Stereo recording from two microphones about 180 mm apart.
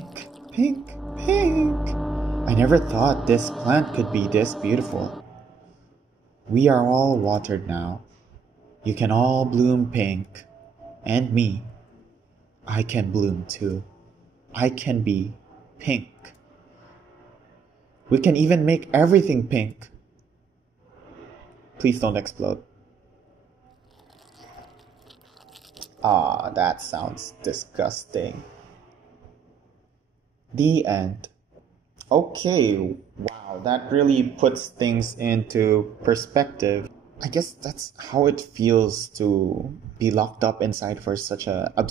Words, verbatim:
Pink, pink. I never thought this plant could be this beautiful. We are all watered now. You can all bloom pink. And me. I can bloom too. I can be pink. We can even make everything pink. Please don't explode. Ah, that sounds disgusting. The end. Okay, wow, that really puts things into perspective. I guess that's how it feels to be locked up inside for such a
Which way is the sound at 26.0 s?
15° right (ahead or behind).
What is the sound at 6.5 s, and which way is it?
Speech, 10° right (ahead or behind).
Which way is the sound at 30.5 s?
10° right (ahead or behind).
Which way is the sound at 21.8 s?
10° right (ahead or behind).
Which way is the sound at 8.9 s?
10° right (ahead or behind).